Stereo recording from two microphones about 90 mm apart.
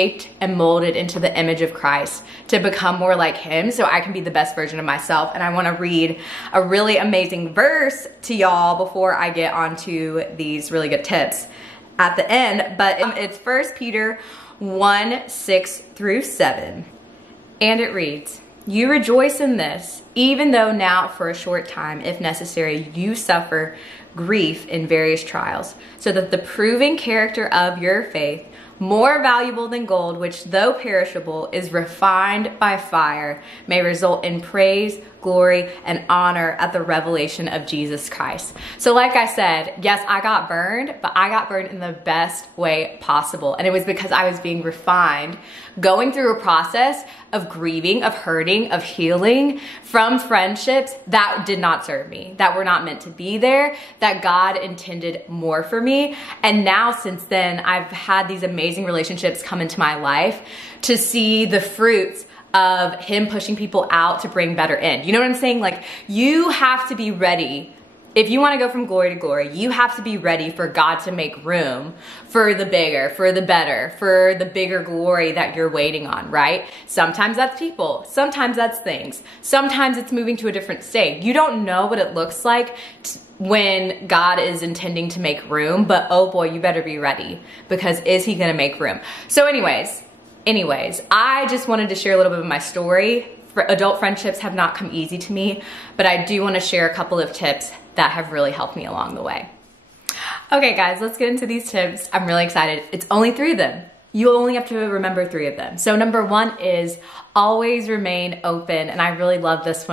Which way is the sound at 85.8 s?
Centre (ahead or behind).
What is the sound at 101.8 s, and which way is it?
A woman's voice, 15° right (ahead or behind).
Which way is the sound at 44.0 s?
10° right (ahead or behind).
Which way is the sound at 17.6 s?
5° right (ahead or behind).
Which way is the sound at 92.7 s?
15° left (ahead or behind).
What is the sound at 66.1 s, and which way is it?
A woman's voice, 5° right (ahead or behind).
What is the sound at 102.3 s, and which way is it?
A woman's voice, 5° right (ahead or behind).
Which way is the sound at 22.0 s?
Centre (ahead or behind).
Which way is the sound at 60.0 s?
Centre (ahead or behind).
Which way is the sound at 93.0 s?
5° right (ahead or behind).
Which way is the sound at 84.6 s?
15° right (ahead or behind).